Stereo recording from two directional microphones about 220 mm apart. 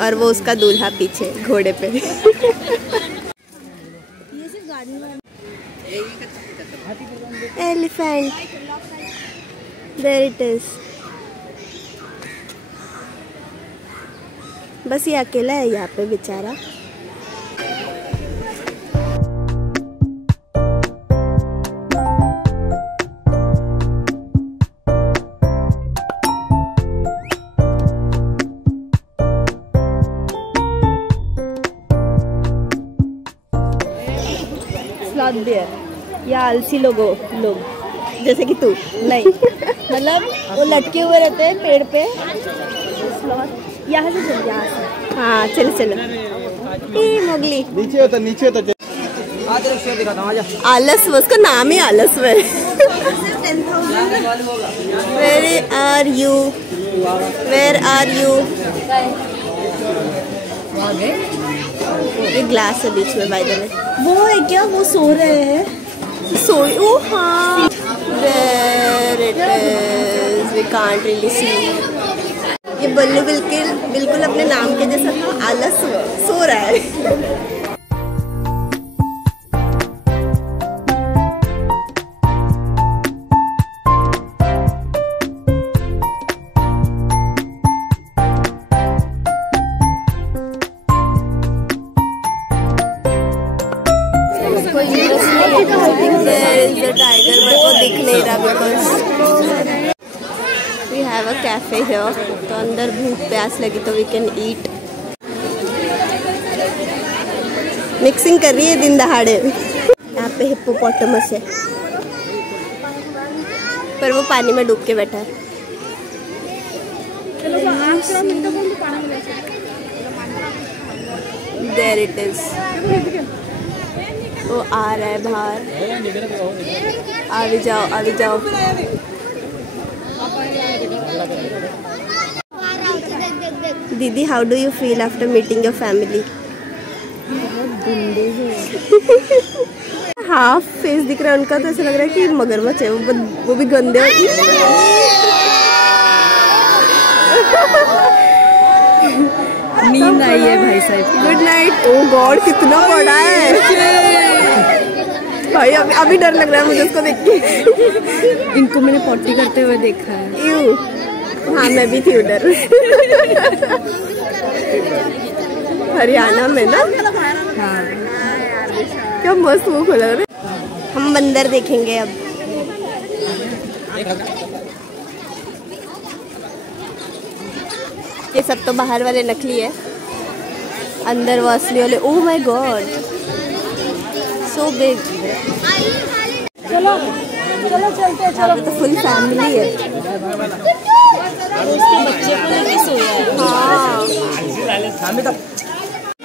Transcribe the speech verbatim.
और वो उसका दूल्हा पीछे घोड़े पे। Elephant, there it is. बस ये अकेला है यहाँ पे बेचारा। या आलसी लोगों लोग जैसे कि तू नहीं, मतलब वो लटके हुए रहते हैं पेड़ पे। यहाँ से चल, यहाँ से। हाँ चलो चलो। मोगली नीचे होता, नीचे होता। आलस, उसका नाम ही आलस है। Where are you, where are you. ये ग्लास है बीच में बाय द वे। वो है क्या, वो सो रहे हैं? सो ओ हाँ, there it is, we can't really see। ये बल्लू बिल्कुल बिल्कुल अपने नाम के जैसा था, आलस सो रहा है। टाइगर मेरे को दिख नहीं रहा because we have a cafe here. तो अंदर भूख प्यास लगी तो वी कैन ईट। मिक्सिंग कर रही है दिन दहाड़े। यहाँ पे हिप्पोपोटामस है पर वो पानी में डूब के बैठा है। देयर इट इज, वो आ रहा है बाहर। आ भी जाओ, आ भी जाओ। दीदी, how do you feel after meeting your family? Half face दिख रहा है उनका, तो ऐसा लग रहा है कि मगरमच्छ है वो, वो भी गंदे। नींद आई है भाई साहब। Good night. ओ गॉड, कितना बड़ा है भाई। अभी अभी डर लग रहा है मुझे उसको देख के। इनको मैंने पॉटी करते हुए देखा है। यू हाँ, मैं भी थी उधर हरियाणा में ना। हाँ, क्या मस्त वो खोला है। हम बंदर देखेंगे अब। ये सब तो बाहर वाले नकली है, अंदर वो असली वाले। Oh my God, so big. चलो चलो चलते हैं। चलो, तो फुल फैमिली है। उसके बच्चे को लेके सोया है। हाँ।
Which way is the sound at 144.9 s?
50° left (ahead or behind).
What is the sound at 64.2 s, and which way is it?
A woman's voice, 35° left (ahead or behind).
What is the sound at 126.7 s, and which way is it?
Speech, 35° right (ahead or behind).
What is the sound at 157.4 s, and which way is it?
Speech, 50° left (ahead or behind).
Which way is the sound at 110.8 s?
5° left (ahead or behind).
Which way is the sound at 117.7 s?
50° left (ahead or behind).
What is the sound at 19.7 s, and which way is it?
Music, centre (ahead or behind).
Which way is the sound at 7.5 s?
Centre (ahead or behind).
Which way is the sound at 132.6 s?
30° right (ahead or behind).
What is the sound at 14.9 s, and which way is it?
Speech, 10° right (ahead or behind).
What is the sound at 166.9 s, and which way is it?
Chatter, 50° left (ahead or behind).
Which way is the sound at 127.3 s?
Centre (ahead or behind).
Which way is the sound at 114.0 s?
Centre (ahead or behind).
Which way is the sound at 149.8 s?
50° left (ahead or behind).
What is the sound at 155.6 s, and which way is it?
Speech, 5° left (ahead or behind).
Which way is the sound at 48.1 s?
40° right (ahead or behind).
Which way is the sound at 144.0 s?
35° right (ahead or behind).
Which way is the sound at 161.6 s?
15° left (ahead or behind).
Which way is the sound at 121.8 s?
Centre (ahead or behind).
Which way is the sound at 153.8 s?
50° left (ahead or behind).